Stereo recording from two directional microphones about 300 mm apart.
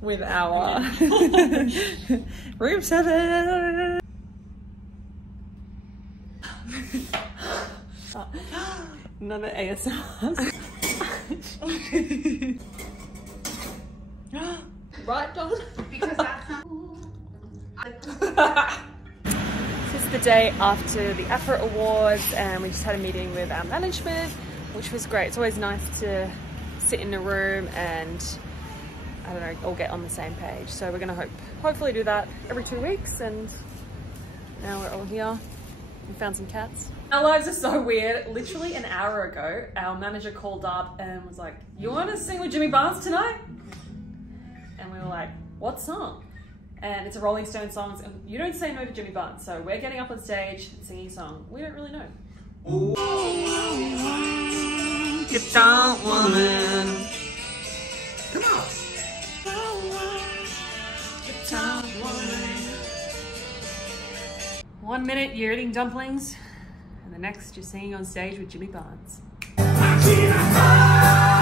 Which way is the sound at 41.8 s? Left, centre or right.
Centre.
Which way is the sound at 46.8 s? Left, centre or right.
Centre.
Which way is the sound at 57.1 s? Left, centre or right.
Right.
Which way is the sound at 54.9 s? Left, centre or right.
Centre.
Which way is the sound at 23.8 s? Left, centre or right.
Centre.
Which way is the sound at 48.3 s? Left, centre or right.
Centre.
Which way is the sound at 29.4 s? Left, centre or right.
Centre.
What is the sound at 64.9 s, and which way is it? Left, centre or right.
A woman's voice, centre.